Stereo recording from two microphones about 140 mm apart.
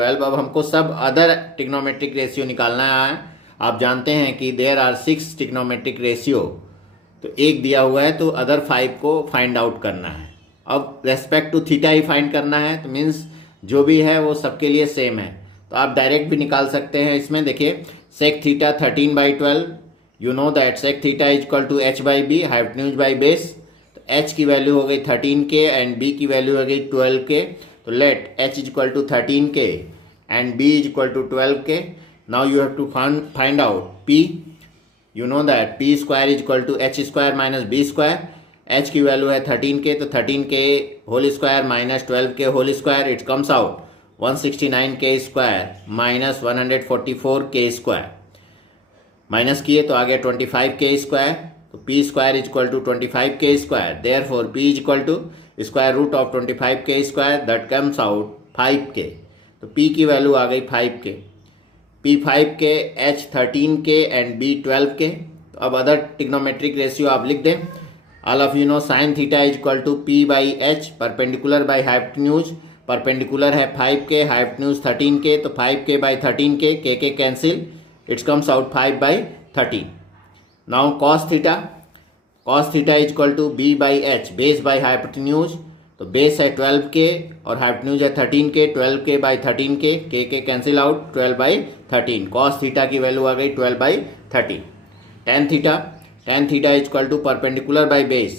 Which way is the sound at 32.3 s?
40° left (ahead or behind).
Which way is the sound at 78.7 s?
35° left (ahead or behind).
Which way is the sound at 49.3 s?
40° left (ahead or behind).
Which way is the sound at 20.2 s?
40° left (ahead or behind).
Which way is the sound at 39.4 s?
40° left (ahead or behind).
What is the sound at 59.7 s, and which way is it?
Speech, 40° left (ahead or behind).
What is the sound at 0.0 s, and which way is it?
Speech, 35° left (ahead or behind).